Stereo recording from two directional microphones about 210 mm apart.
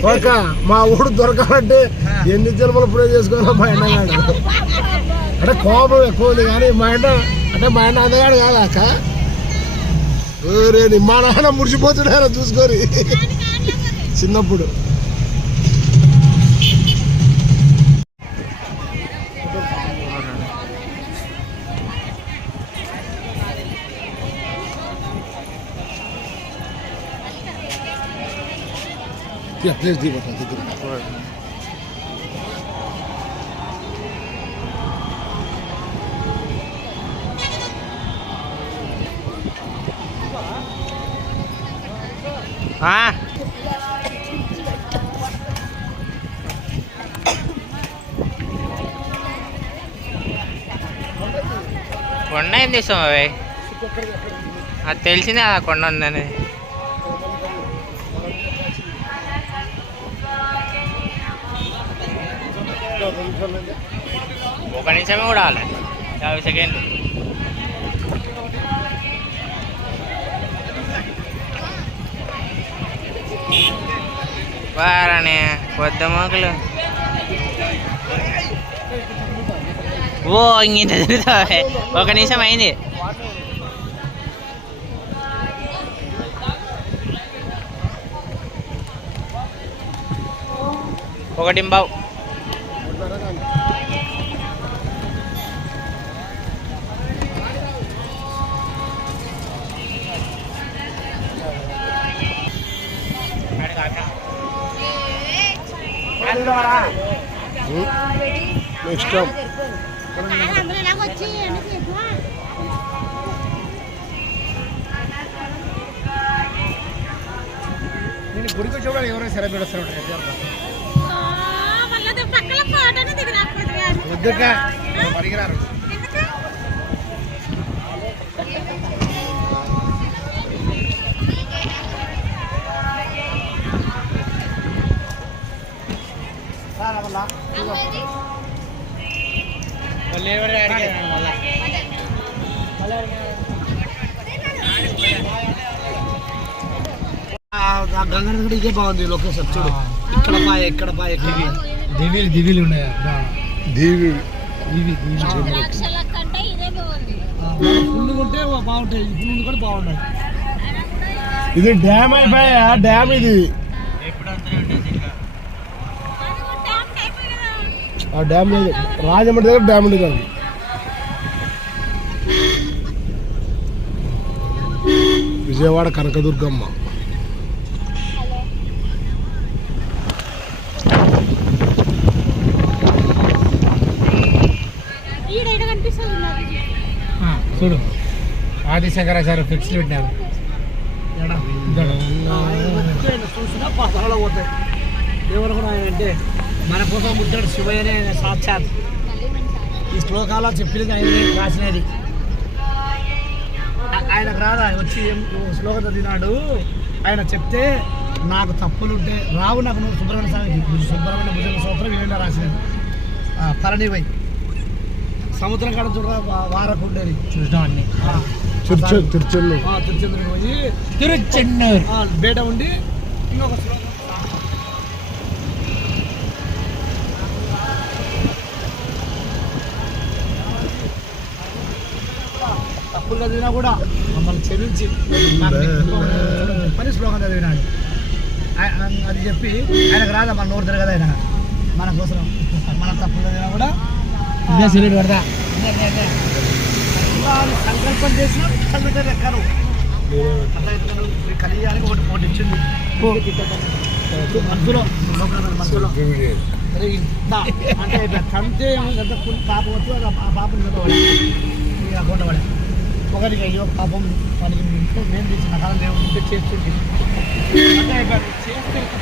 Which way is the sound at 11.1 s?
25° right (ahead or behind).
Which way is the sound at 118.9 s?
5° right (ahead or behind).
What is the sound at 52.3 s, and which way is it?
Speech, centre (ahead or behind).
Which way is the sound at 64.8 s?
10° right (ahead or behind).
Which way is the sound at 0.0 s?
10° left (ahead or behind).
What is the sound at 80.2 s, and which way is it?
Speech, 10° left (ahead or behind).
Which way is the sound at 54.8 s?
Centre (ahead or behind).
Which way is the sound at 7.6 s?
25° right (ahead or behind).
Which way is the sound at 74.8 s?
Centre (ahead or behind).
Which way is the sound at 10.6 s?
55° right (ahead or behind).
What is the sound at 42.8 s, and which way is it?
Music, centre (ahead or behind).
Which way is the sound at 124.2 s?
50° right (ahead or behind).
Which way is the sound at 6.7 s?
5° left (ahead or behind).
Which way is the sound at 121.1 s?
55° left (ahead or behind).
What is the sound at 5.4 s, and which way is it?
Speech, 20° left (ahead or behind).